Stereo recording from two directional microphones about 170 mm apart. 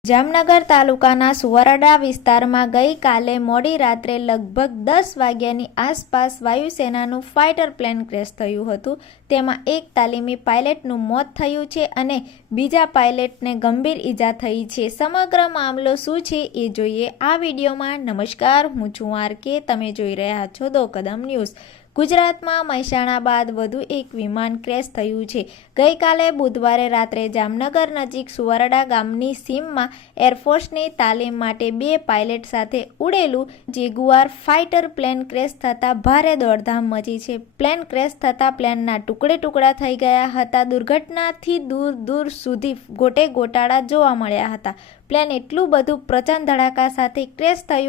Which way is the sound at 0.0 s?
30° left (ahead or behind).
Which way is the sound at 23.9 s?
35° left (ahead or behind).